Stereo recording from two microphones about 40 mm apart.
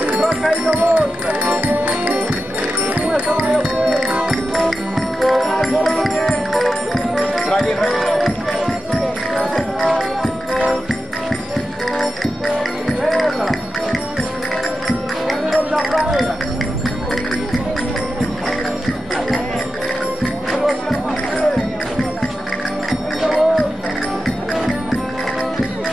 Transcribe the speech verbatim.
ha caído otra. ¿Cómo estaba yo? Trae, trae.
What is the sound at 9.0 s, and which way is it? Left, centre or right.
Music, centre.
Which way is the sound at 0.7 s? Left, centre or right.
Right.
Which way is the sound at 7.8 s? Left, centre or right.
Centre.